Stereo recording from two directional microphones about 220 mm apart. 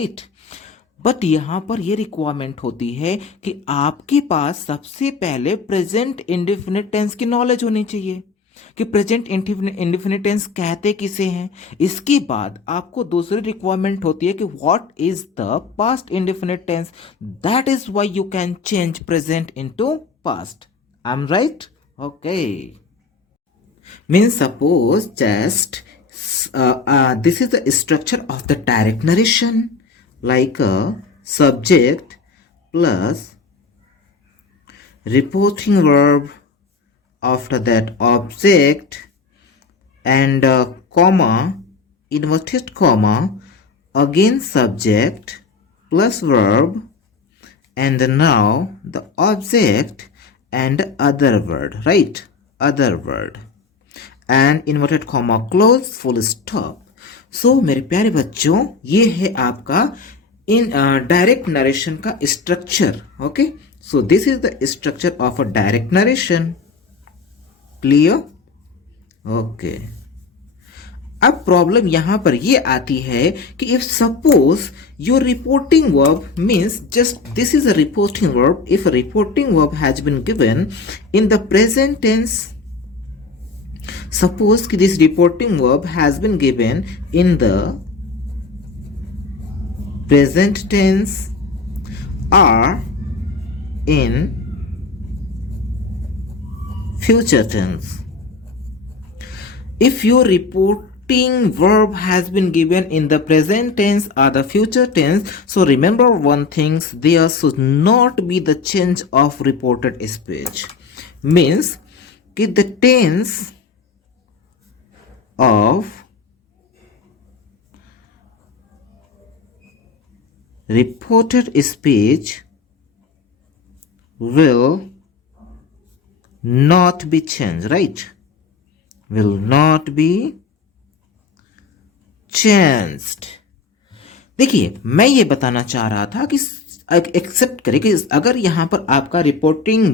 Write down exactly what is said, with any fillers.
Right. But यहाँ पर ये रिक्वायरमेंट होती है कि आपके पास सबसे पहले प्रेजेंट इंडेफिनिट टेंस की नॉलेज होनी चाहिए कि प्रेजेंट इंडेफिनिट टेंस कहते किसे हैं। इसके बाद आपको दूसरी रिक्वायरमेंट होती है कि what is the past indefinite tense, that is why you can change present into past. I am right? Okay, means suppose just this is the structure of the direct narration, like a subject plus reporting verb, after that object and uh, comma, inverted comma, again subject plus verb, and now the object and other word, right? Other word and inverted comma close, full stop. So so, मेरे प्यारे बच्चों, ये है आपका in direct narration का structure. Okay, so this is the structure of a direct narration. Clear? Okay, अब problem यहां पर ये आती है कि if suppose your reporting verb means just this is a reporting verb, if a reporting verb has been given in the present tense, suppose this reporting verb has been given in the present tense or in future tense. If your reporting verb has been given in the present tense or the future tense, so remember one thing, there should not be the change of reported speech. Means कि the tense of reported speech will not be changed, right? Will not be changed. देखिए, मैं ये बताना चाह रहा था कि accept करें कि अगर यहां पर आपका रिपोर्टिंग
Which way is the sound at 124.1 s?
45° left (ahead or behind).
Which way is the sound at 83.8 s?
50° left (ahead or behind).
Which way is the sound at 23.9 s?
40° left (ahead or behind).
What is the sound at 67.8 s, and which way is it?
Speech, 45° left (ahead or behind).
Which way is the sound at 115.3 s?
40° left (ahead or behind).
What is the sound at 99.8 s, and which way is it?
Speech, 45° left (ahead or behind).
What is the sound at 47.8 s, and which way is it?
Speech, 45° left (ahead or behind).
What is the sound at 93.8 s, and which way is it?
Speech, 45° left (ahead or behind).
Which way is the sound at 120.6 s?
40° left (ahead or behind).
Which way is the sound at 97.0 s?
45° left (ahead or behind).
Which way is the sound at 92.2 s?
45° left (ahead or behind).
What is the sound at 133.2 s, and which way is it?
Speech, 25° left (ahead or behind).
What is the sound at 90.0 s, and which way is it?
Speech, 45° left (ahead or behind).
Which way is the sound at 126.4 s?
45° left (ahead or behind).